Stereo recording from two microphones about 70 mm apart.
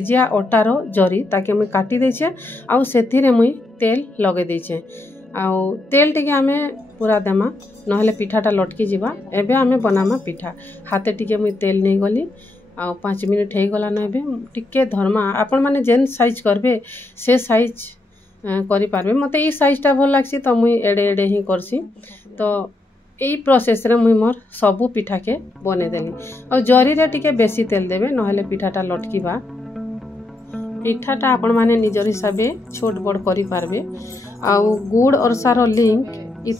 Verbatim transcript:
जिया अटार जरी ताकि मुई काटी देछे आउ सेथिरे मुई तेल लगे देछे आउ तेल टिके आमे पूरा देमा नहले पिठाटा लटकी जिबा। एबे आमे बनामा पिठा हाथे टिके मुई तेल नहीं गली आ पाँच मिनिट हो गला न एबे टिके धर्मा आपण माने जेन साइज करबे से साइज करि पारबे। मते ई साइजटा भल लागसी तो मुई एडे एडे ही करसी। तो यही प्रोसेस रे मुई मोर सबू पिठा के बने देली और जरी रे टिके बेसी तेल देबे नहले पिठाटा लटकीबा। पिठाटा आपण माने निजर हिसाबे छोट बड़ करि पारबे। आ गुड़ अरसार लिंक इ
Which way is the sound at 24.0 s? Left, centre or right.
Centre.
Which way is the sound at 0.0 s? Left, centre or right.
Left.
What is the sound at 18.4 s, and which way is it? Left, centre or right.
A woman's voice, left.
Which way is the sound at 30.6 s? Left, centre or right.
Left.